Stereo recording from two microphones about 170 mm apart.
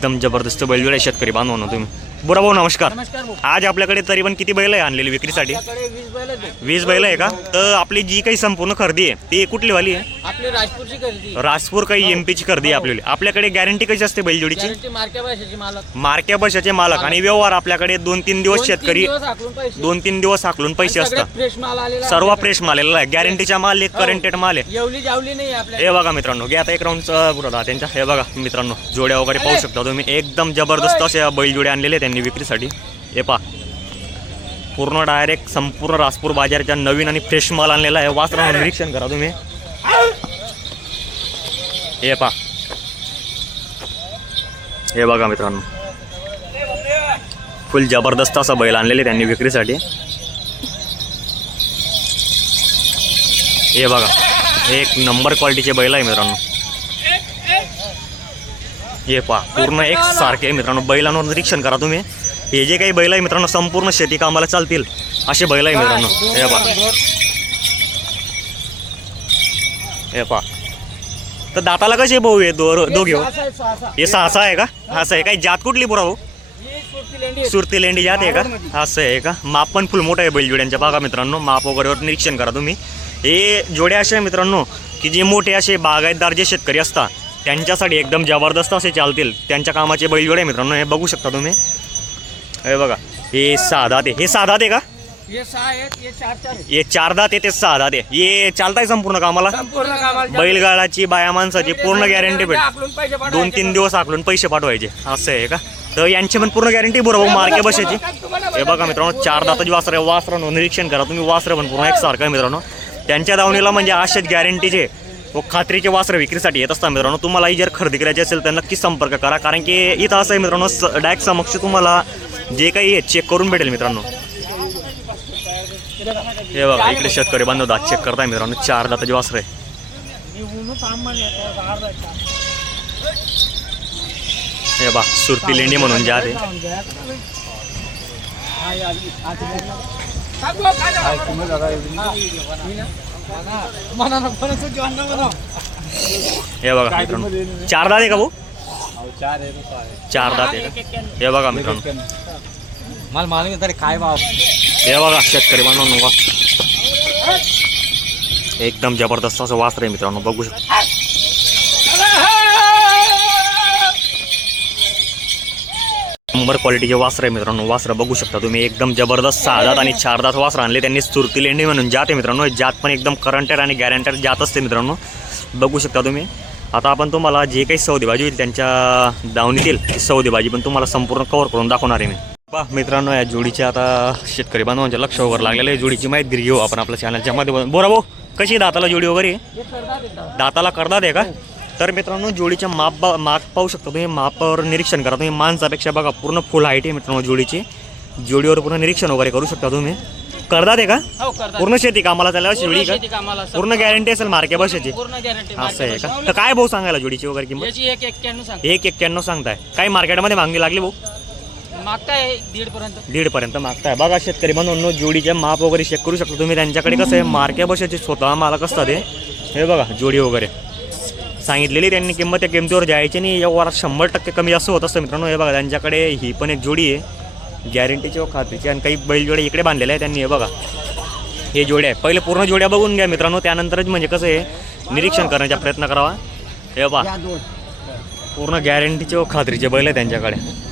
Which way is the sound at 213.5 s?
10° right (ahead or behind).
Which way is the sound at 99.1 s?
Centre (ahead or behind).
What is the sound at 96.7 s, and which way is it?
A man's voice, 5° left (ahead or behind).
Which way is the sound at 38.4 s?
15° left (ahead or behind).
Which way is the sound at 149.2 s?
35° right (ahead or behind).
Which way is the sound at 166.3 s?
Centre (ahead or behind).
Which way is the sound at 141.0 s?
Centre (ahead or behind).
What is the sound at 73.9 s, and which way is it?
Speech, centre (ahead or behind).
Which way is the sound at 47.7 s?
5° left (ahead or behind).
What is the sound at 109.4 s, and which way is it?
Speech, 5° left (ahead or behind).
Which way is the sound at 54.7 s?
Centre (ahead or behind).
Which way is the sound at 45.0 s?
Centre (ahead or behind).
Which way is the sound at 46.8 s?
35° right (ahead or behind).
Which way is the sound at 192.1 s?
25° left (ahead or behind).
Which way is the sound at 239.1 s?
10° left (ahead or behind).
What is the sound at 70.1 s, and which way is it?
Speech, centre (ahead or behind).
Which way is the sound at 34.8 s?
5° left (ahead or behind).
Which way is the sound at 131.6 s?
30° right (ahead or behind).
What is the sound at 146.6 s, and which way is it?
Speech, 5° left (ahead or behind).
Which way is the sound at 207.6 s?
25° left (ahead or behind).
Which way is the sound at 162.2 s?
Centre (ahead or behind).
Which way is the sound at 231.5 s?
Centre (ahead or behind).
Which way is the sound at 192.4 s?
10° left (ahead or behind).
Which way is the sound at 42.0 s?
5° left (ahead or behind).